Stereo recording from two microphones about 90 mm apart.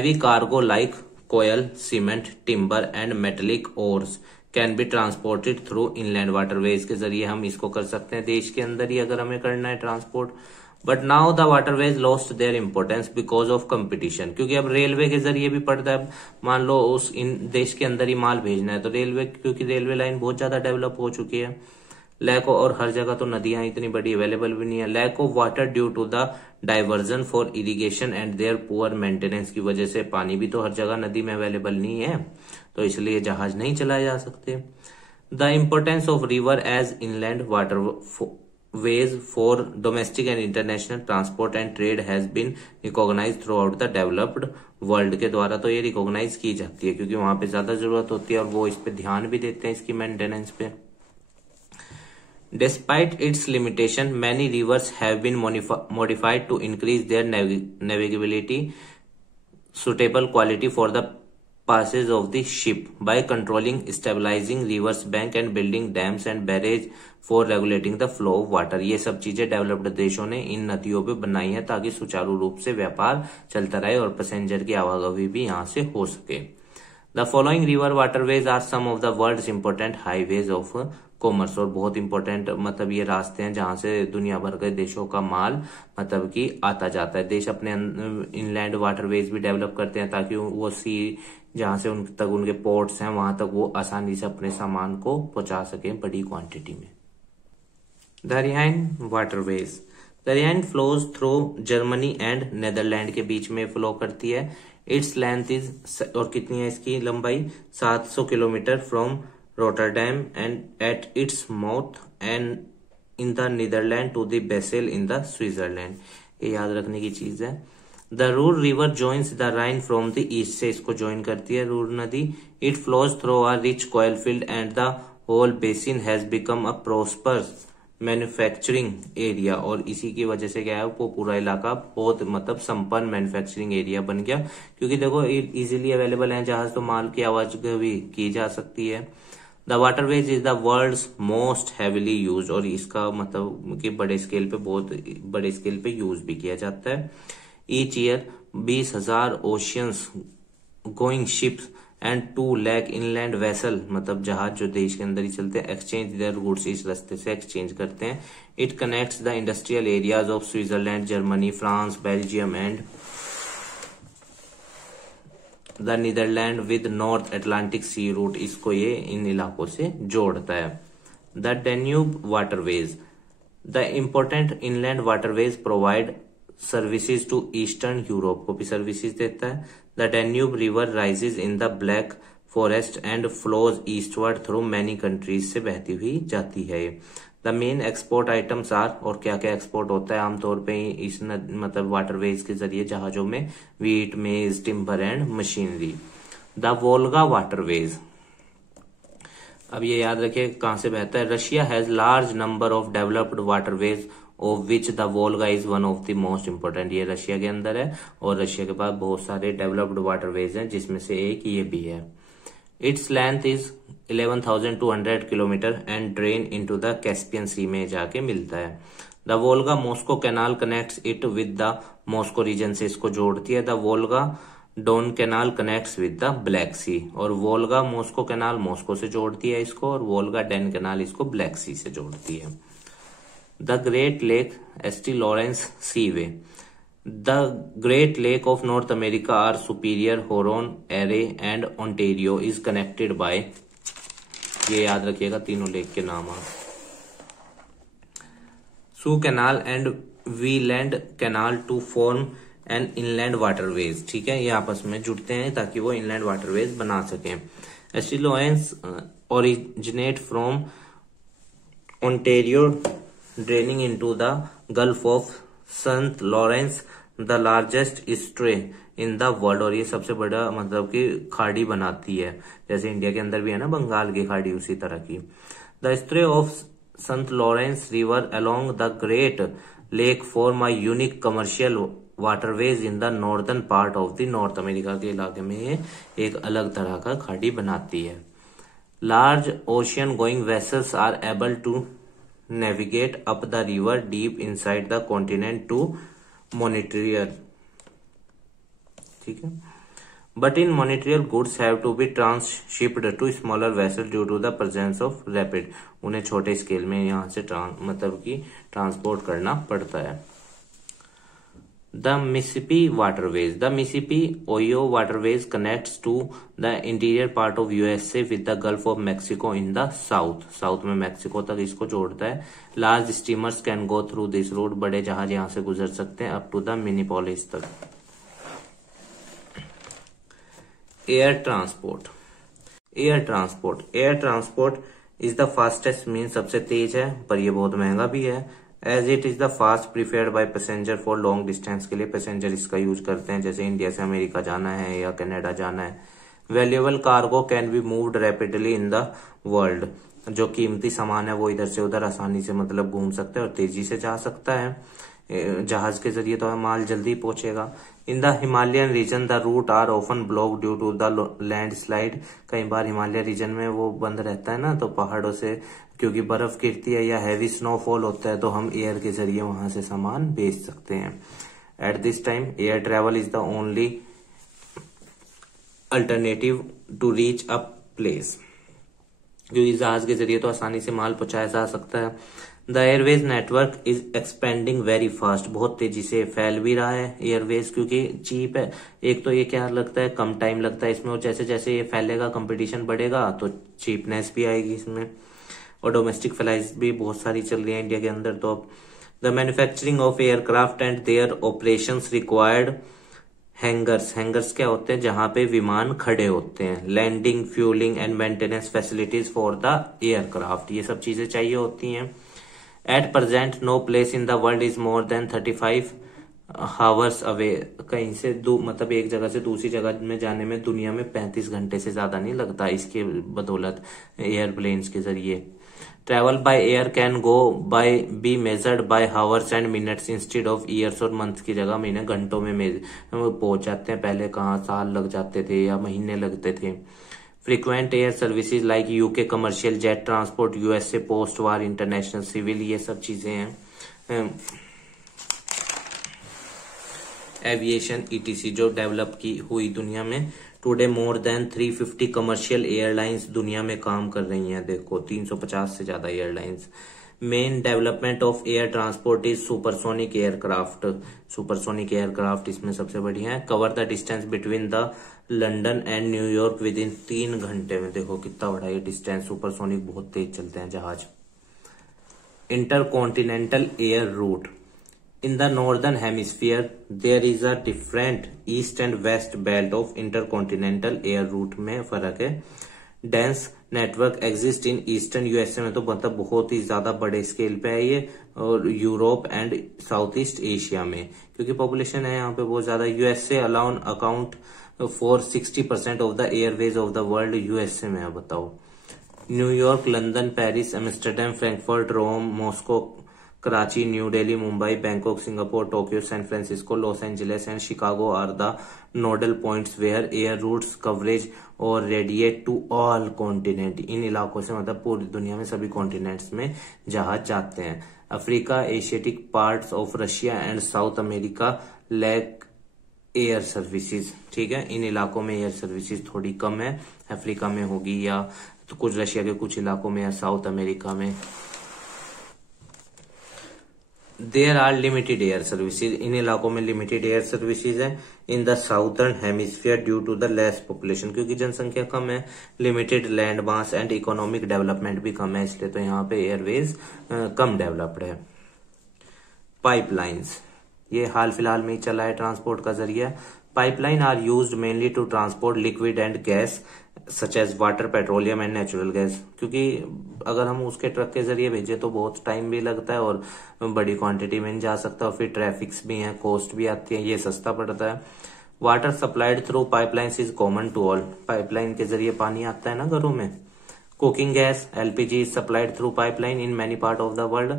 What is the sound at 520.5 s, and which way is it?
Speech, 55° right (ahead or behind).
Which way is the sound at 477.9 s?
30° right (ahead or behind).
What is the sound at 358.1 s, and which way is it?
Speech, 25° right (ahead or behind).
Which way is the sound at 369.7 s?
45° right (ahead or behind).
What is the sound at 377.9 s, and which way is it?
Speech, 20° left (ahead or behind).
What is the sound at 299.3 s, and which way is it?
Speech, 30° right (ahead or behind).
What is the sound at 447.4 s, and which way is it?
Speech, centre (ahead or behind).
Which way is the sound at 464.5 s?
20° left (ahead or behind).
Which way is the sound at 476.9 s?
55° right (ahead or behind).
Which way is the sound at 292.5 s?
35° right (ahead or behind).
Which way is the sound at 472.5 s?
30° right (ahead or behind).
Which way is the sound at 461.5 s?
5° left (ahead or behind).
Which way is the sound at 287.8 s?
10° right (ahead or behind).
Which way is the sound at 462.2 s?
5° left (ahead or behind).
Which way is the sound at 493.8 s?
40° right (ahead or behind).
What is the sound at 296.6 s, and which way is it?
Speech, 35° right (ahead or behind).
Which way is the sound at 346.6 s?
20° right (ahead or behind).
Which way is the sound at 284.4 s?
10° right (ahead or behind).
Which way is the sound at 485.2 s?
35° right (ahead or behind).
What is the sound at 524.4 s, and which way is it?
Speech, centre (ahead or behind).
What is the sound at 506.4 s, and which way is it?
Speech, 45° right (ahead or behind).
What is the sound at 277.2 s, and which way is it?
Speech, 20° right (ahead or behind).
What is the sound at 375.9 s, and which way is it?
Speech, 5° left (ahead or behind).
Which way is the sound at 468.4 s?
10° right (ahead or behind).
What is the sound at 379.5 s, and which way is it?
Speech, 5° right (ahead or behind).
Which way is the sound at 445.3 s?
20° left (ahead or behind).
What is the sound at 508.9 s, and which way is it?
Speech, 30° right (ahead or behind).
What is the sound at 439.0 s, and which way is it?
Speech, centre (ahead or behind).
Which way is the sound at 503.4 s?
30° right (ahead or behind).